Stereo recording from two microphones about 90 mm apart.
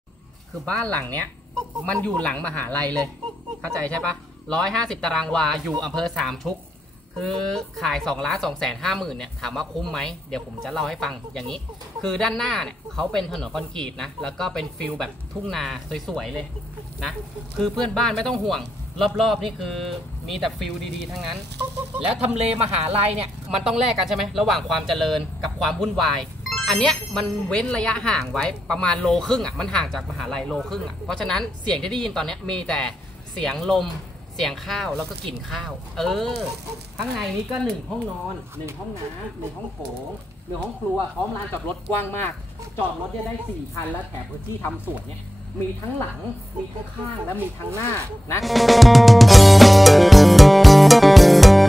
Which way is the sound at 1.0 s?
15° left (ahead or behind).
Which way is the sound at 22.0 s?
15° right (ahead or behind).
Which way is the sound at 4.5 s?
5° left (ahead or behind).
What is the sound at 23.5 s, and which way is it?
Speech, 5° right (ahead or behind).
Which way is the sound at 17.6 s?
5° left (ahead or behind).